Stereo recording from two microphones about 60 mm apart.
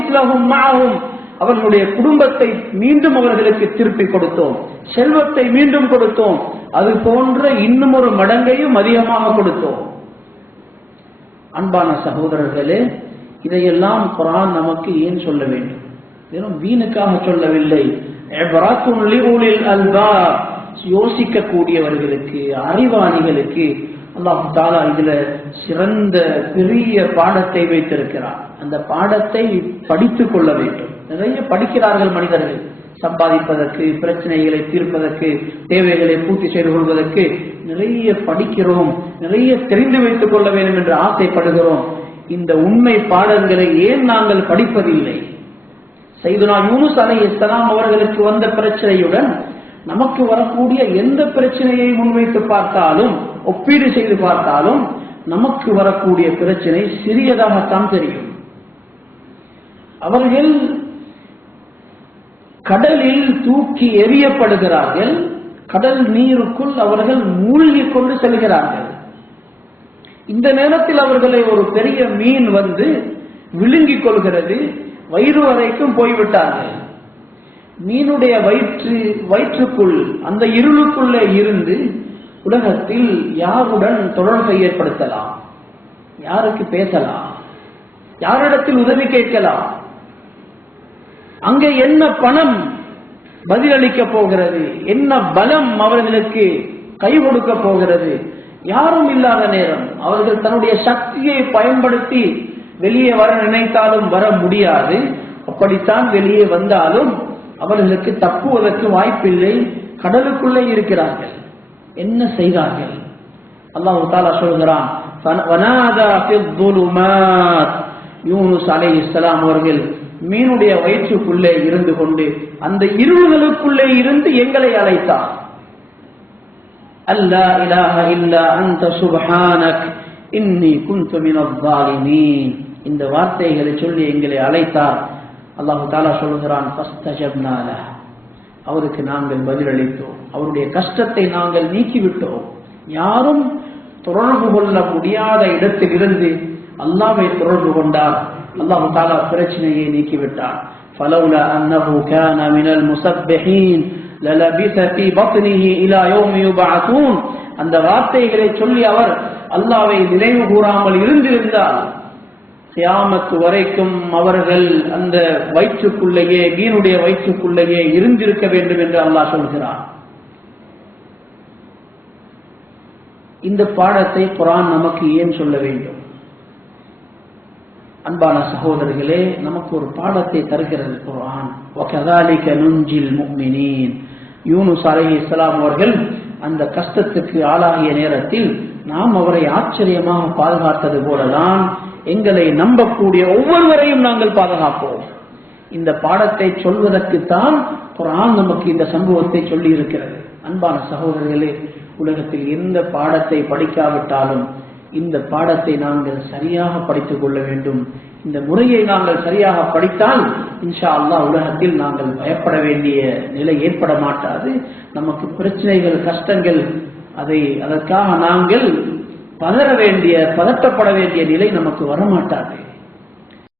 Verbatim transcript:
அவர்களுடைய குடும்பத்தை மீண்டும் அவர்களுக்கு திருப்பி கொடுத்தோம், செல்வத்தை மீண்டும் கொடுத்தோம், அது போன்ற இன்னும் ஒரு மடங்கையும் அதிகமாக கொடுத்தோம். அன்பான சகோதரர்களே, இதையெல்லாம் குர்ஆன் நமக்கு ஏன் சொல்ல வேண்டும்? வெறும் வீணுக்காக சொல்லவில்லை. இப்ராத்துன் லிஉலில் அல்பாப், யோசிக்கக்கூடியவர்களுக்கு, அறிவாளிகளுக்கு அல்லாஹ் தஆலா இதுல சிறந்த பெரிய பாடத்தை வைத்திருக்கிறார். அந்த பாடத்தை படித்துக் கொள்ள வேண்டும். நிறைய படிக்கிறார்கள் மனிதர்கள், சம்பாதிப்பதற்கு, பிரச்சனைகளை தீர்ப்பதற்கு, தேவைகளை பூர்த்தி செய்து கொள்வதற்கு நிறைய படிக்கிறோம், நிறைய தெரிந்து வைத்துக் கொள்ள வேண்டும் என்று ஆசைப்படுகிறோம். இந்த உண்மை பாடங்களை ஏன் நாங்கள் படிப்பதில்லை? சையதுனா யூனுஸ் அலைஹிஸ்ஸலாம் அவர்களுக்கு வந்த பிரச்சனையுடன் நமக்கு வரக்கூடிய எந்த பிரச்சனையை முன்வைத்து பார்த்தாலும், ஒப்பீடு செய்து பார்த்தாலும், நமக்கு வரக்கூடிய பிரச்சனை சிறியதாகத்தான் தெரியும். அவர்கள் கடலில் தூக்கி எறியப்படுகிறார்கள், கடல் நீருக்குள் அவர்கள் மூழ்கி கொண்டு செல்கிறார்கள். இந்த நேரத்தில் அவர்களை ஒரு பெரிய மீன் வந்து விழுங்கிக் கொள்கிறது, வயிறு வரைக்கும் போய்விட்டார்கள். மீனுடைய வயிற்று வயிற்றுக்குள் அந்த இருளுக்குள்ளே இருந்து உலகத்தில் யாருடன் தொடர்பை ஏற்படுத்தலாம், யாருக்கு பேசலாம், யாரிடத்தில் உதவி கேட்கலாம், அங்கே என்ன பணம் பதிலளிக்க போகிறது, என்ன பலம் அவர்களுக்கு கை கொடுக்க போகிறது, யாரும் இல்லாத நேரம் அவர்கள் தன்னுடைய சக்தியை பயன்படுத்தி வெளியே வர நினைத்தாலும் வர முடியாது. அப்படித்தான் வெளியே வந்தாலும் அவர்களுக்கு தப்புவதற்கு வாய்ப்பில்லை, கடலுக்குள்ளே இருக்கிறார்கள். என்ன செய்தார்கள்? அல்லாஹ் தஆலா சொல்கிறான், வனாதா ஃபில் ظுலுமாத், யூனுஸ் அலைஹிஸ்ஸலாம் அவர்கள் மீனுடைய வயிற்றுக்குள்ளே இருந்து கொண்டு அந்த இருள்களுக்குள்ளே இருந்து எங்களை அழைத்தார். அல்லா இலாஹ இல்லா அன்த சுப்ஹானக் இன்னி குன்து மினல் ஸாலிமீன், இந்த வார்த்தைகளை சொல்லி எங்களை அழைத்தார். அல்லாஹ் தஆலா சொல்கிறான், ஃபஸ்தஜப்னா லஹு, அவருக்கு நாங்கள் பதிலளித்தோம், அவருடைய கஷ்டத்தை நாங்கள் நீக்கிவிட்டோம். யாரும் தொடர்பு கொள்ள முடியாத இடத்தில் இருந்து அல்லாஹ்வை தொடர்பு கொண்டார். அல்லாஹ் தஆலா பிரச்சனையை நீக்கிவிட்டார். ஃபலௌலா அன்னஹு கான மினல் முஸப்பிஹீன் லலபிஸ ஃபீ பத்னிஹி இலா யௌமி யுபஅஸூன், அந்த வார்த்தைகளை சொல்லி அவர் அல்லாஹ்வை நினைவு கூறாமல் இருந்திருந்தால் கியாமத் வரைக்கும் அவர்கள் அந்த வயிற்றுக்குள்ளேயே, மீனுடைய வயிற்றுக்குள்ளேயே இருந்திருக்க வேண்டும் என்று அல்லாஹ் சொல்கிறார். இந்த பாடத்தை குர்ஆன் நமக்கு ஏன் சொல்ல வேண்டும்? அன்பான சகோதரர்களே, நமக்கு ஒரு பாடத்தை தருகிறது குர்ஆன். வகதாலிக நுஞ்சில் முஃமினீன், யூனுஸ் அலைஹிஸ்ஸலாம் அவர்கள் அந்த கஷ்டத்துக்கு ஆளாகிய நேரத்தில் நாம் அவரை ஆச்சரியமாக பாதுகாத்தது போலதான் எங்களை நம்பக்கூடிய ஒவ்வொருவரையும் நாங்கள் பாதுகாப்போம். இந்த பாடத்தை சொல்வதற்குத்தான் குர்ஆன் நமக்கு இந்த சம்பவத்தை சொல்லி இருக்கிறது. அன்பான சகோதரர்களே, உலகத்தில் எந்த பாடத்தை படிக்காவிட்டாலும் இந்த பாடத்தை நாங்கள் சரியாக படித்துக் கொள்ள வேண்டும். இந்த முறையை நாங்கள் சரியாக படித்தால் இன்ஷா அல்லாஹ் உலகத்தில் நாங்கள் பயப்பட வேண்டிய நிலை ஏற்பட மாட்டாது. நமக்கு பிரச்சனைகள், கஷ்டங்கள், அதை அதற்காக நாங்கள் பதற வேண்டிய, பதட்டப்பட வேண்டிய நிலை நமக்கு வரமாட்டாது.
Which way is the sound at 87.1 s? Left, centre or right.
Right.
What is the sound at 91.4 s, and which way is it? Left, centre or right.
A man's voice, right.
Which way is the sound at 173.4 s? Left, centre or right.
Right.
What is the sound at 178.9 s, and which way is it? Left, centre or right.
A man's voice, right.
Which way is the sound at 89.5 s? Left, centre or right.
Right.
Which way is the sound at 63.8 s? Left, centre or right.
Right.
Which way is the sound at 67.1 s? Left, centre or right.
Right.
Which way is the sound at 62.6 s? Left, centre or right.
Right.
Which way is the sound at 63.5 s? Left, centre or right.
Right.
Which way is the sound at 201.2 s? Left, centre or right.
Right.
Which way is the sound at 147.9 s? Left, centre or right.
Right.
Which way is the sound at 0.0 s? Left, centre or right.
Right.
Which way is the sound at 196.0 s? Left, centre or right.
Right.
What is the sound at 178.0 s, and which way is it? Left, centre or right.
A man's voice, right.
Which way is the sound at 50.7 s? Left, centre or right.
Right.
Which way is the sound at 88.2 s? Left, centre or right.
Right.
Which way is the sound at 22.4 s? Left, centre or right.
Right.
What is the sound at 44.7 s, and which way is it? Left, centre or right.
A man's voice, right.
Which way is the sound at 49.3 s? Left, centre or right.
Right.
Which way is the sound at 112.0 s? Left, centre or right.
Right.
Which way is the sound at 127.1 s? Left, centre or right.
Right.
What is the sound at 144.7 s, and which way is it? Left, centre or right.
A man's voice, right.